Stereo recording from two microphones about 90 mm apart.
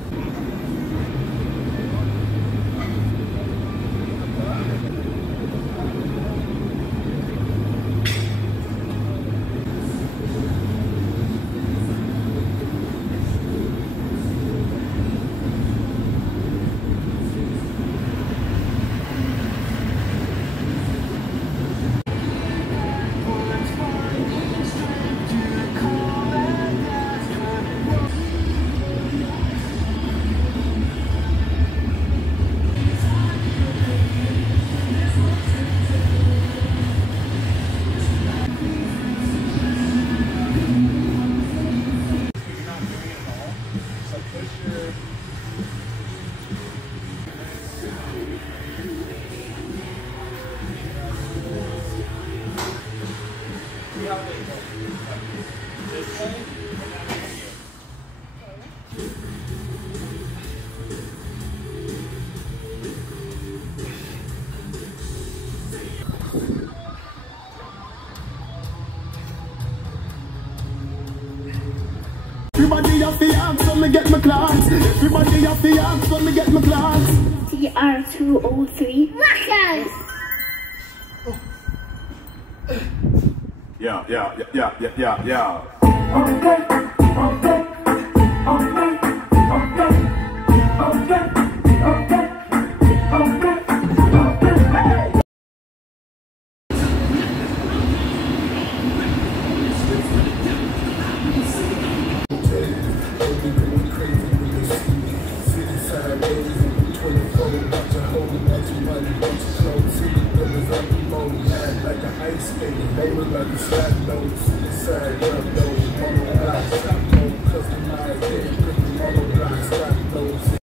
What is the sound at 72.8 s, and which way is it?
Music, 20° right (ahead or behind).